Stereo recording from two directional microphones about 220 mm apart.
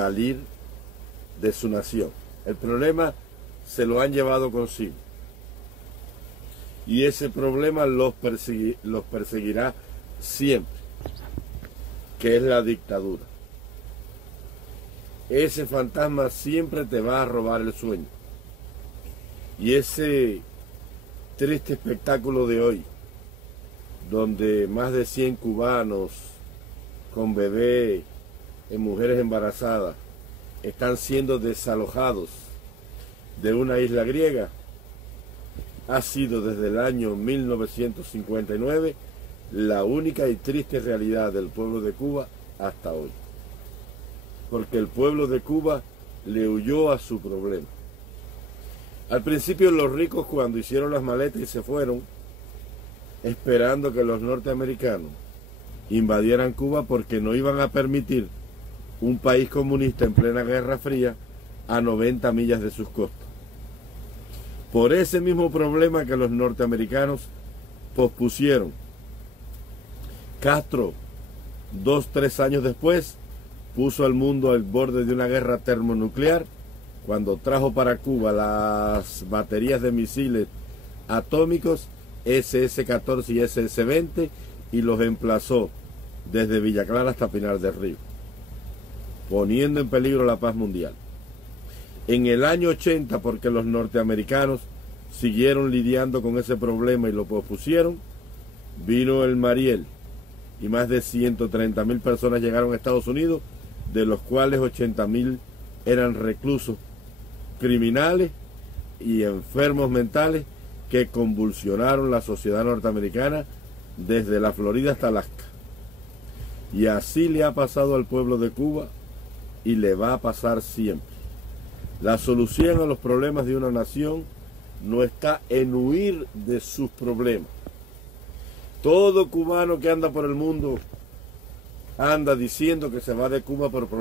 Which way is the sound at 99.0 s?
15° left (ahead or behind).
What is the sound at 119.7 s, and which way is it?
Speech, 15° left (ahead or behind).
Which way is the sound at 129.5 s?
15° left (ahead or behind).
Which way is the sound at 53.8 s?
20° left (ahead or behind).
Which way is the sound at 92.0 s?
10° left (ahead or behind).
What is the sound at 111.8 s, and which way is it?
Speech, 20° left (ahead or behind).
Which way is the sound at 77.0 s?
20° left (ahead or behind).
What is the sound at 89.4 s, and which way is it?
Speech, 15° left (ahead or behind).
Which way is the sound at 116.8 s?
15° left (ahead or behind).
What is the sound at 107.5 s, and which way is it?
Speech, 15° left (ahead or behind).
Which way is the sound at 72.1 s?
15° left (ahead or behind).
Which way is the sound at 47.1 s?
20° left (ahead or behind).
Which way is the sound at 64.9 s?
15° left (ahead or behind).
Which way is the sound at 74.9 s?
15° left (ahead or behind).